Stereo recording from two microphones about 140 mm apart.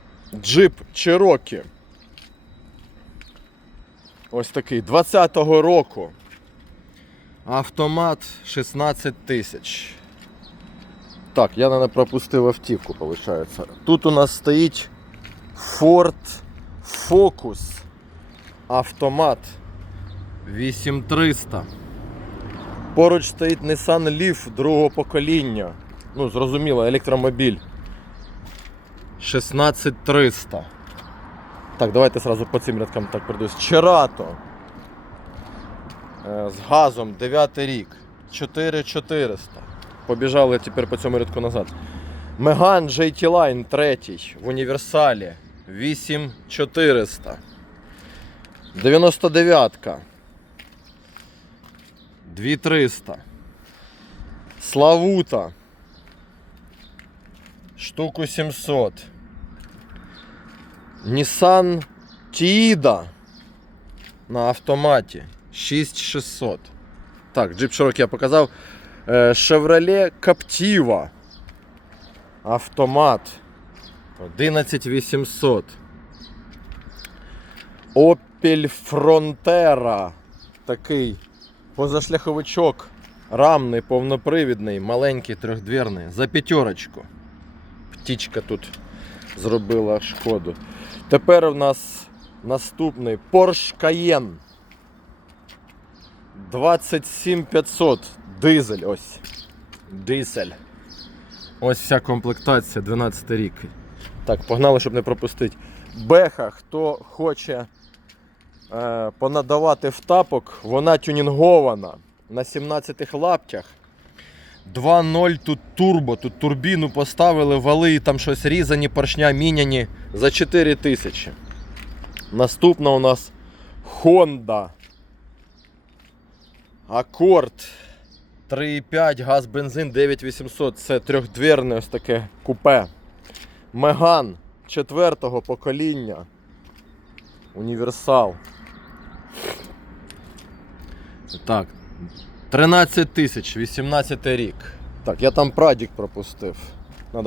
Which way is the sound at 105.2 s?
15° right (ahead or behind).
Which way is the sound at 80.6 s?
25° right (ahead or behind).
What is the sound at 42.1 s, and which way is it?
Speech, 15° right (ahead or behind).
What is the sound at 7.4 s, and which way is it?
Speech, 10° left (ahead or behind).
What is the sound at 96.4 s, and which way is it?
Speech, 10° right (ahead or behind).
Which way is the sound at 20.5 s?
5° left (ahead or behind).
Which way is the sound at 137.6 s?
20° right (ahead or behind).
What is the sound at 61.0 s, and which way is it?
Speech, 10° right (ahead or behind).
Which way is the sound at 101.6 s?
15° left (ahead or behind).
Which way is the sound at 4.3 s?
10° right (ahead or behind).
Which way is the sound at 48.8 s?
10° right (ahead or behind).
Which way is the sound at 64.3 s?
Centre (ahead or behind).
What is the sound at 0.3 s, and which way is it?
Speech, centre (ahead or behind).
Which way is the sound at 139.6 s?
90° left.